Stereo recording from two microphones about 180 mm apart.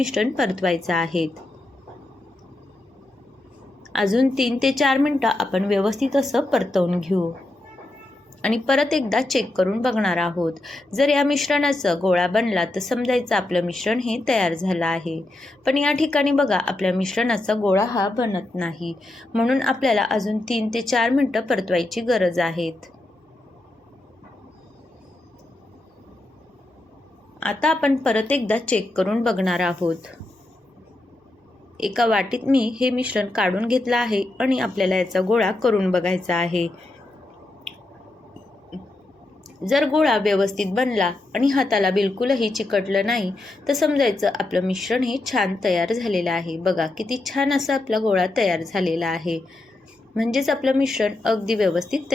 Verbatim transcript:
मिश्रण परतवायचं आहे. अजून तीन ते चार मिनटं आपण व्यवस्थित असं परतवून घेऊ आणि परत एकदा चेक करून बघणार आहोत. जर या मिश्रणाचा गोळा बनला तर समजायचं आपलं मिश्रण हे तयार झालं आहे. पण या ठिकाणी बघा आपल्या मिश्रणाचा गोळा हा बनत नाही, म्हणून आपल्याला अजून तीन ते चार मिनटं परतवायची गरज आहे. आता आपण परत एकदा चेक करून बघणार आहोत. एका वाटीत मी हे मिश्रण काढून घेतलं आहे आणि आपल्याला याचा गोळा करून बघायचा आहे. जर गोळा व्यवस्थित बनला आणि हाताला बिलकुलही चिकटलं नाही तर समजायचं आपलं मिश्रण हे छान तयार झालेलं आहे. बघा किती छान असा आपला गोळा तयार झालेला आहे. म्हणजेच आपलं मिश्रण अगदी व्यवस्थित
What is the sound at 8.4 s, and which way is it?
A woman's voice, 5° left (ahead or behind).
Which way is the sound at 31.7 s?
Centre (ahead or behind).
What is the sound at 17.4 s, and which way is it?
Speech, 5° left (ahead or behind).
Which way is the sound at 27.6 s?
5° left (ahead or behind).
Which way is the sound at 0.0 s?
Centre (ahead or behind).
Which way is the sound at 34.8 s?
Centre (ahead or behind).